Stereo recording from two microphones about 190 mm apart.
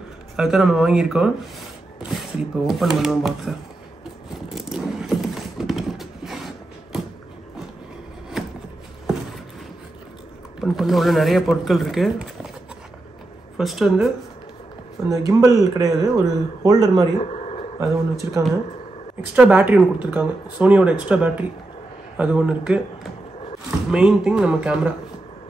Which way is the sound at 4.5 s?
Centre (ahead or behind).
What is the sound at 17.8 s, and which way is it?
Speech, 15° right (ahead or behind).